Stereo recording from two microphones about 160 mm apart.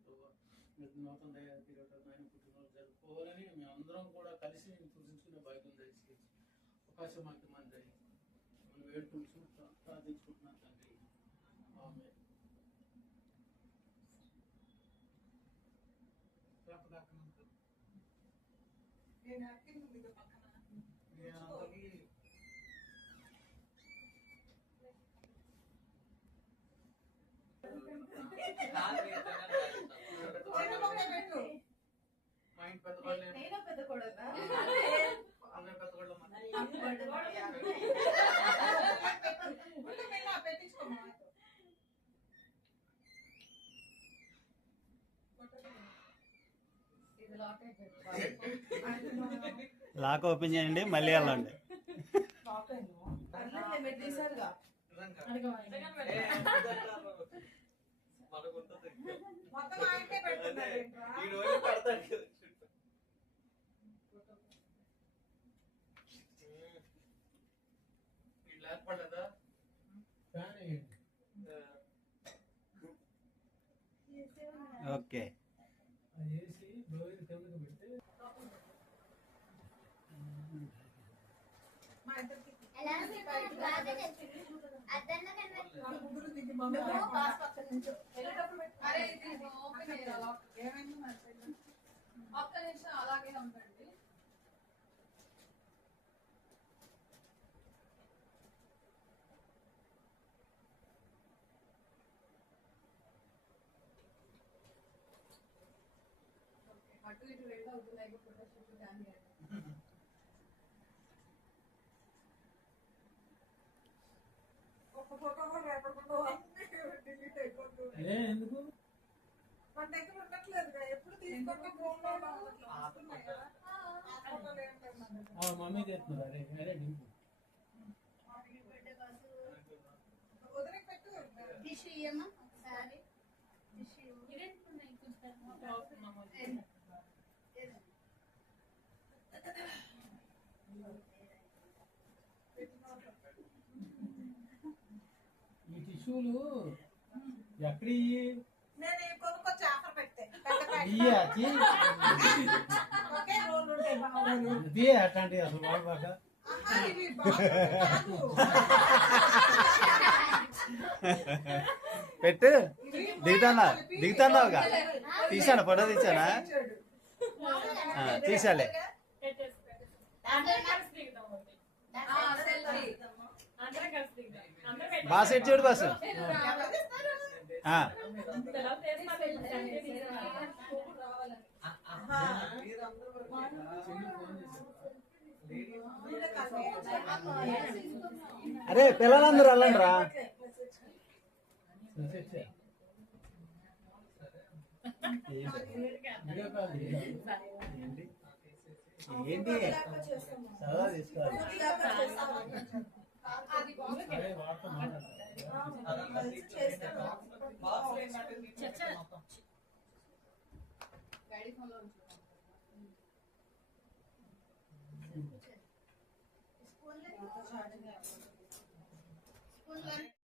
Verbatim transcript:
నూతన తిరగటం ఆయన పుట్టినరోజు జరుపుకోవాలని మేమందరం కూడా కలిసి పూజించుకునే భాగ్యం దయచేసి అవకాశం మాకు మంది మనం వేడుకుంటూ ప్రార్థించుకుంటున్నాం తండ్రి. ఆమేన్. మా ఇంటి పెద్ద పెద్ద కొడగా అన్న పెద్ద కొడ పెట్టించుకోమా లాక్ ఓపెన్ చేయండి, మళ్ళీ వెళ్ళండి. లేకపోలేదా ఓకే వేసి బ్లౌజ్ కిందకు పెడితే ఒక్క నిమిషం అలాగే ఉండండి. అటు ఇటు రెండు అవుతున్నాయి ఫోటోషూట్ కానీ ఒక ఫోటో కూడా రేపటిలో డిలీట్ అయిపోతుంది. ఎందుకు మన దగ్గర ఉండట్లేదు, ఎప్పుడు తీసుకుంటే ఫోన్ లో వస్తున్నాయి కదా ఫోటోలు ఏంటంటే మమ్మీ చేస్తున్నారు. అరే అరే డింపు వదిలి పెట్టు డిష్ ఇయ్యమ్మా ఒకసారి. డిష్ ఇరేంటున్నాయి కొంచెం ఈ టిష్యూలు ఎక్కడి నేను కొనుక్కొచ్చి ఆఫర్ పెడితే అట్లాంటి అసలు బాగా పెట్టు. దిగుతానా దిగుతాన్నావుగా తీసాను, ఫోటో తీసానా తీసాలే. బాగా సెట్ చూడు బస్సు. అరే పిల్లలందరూ వెళ్ళండి రా. ఏంటి సదా తీసుకోవాలి. స్కూల్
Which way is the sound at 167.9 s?
Centre (ahead or behind).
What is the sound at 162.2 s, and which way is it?
Speech, 10° right (ahead or behind).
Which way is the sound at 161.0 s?
Centre (ahead or behind).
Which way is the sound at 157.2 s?
25° left (ahead or behind).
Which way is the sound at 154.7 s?
30° left (ahead or behind).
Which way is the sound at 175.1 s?
Centre (ahead or behind).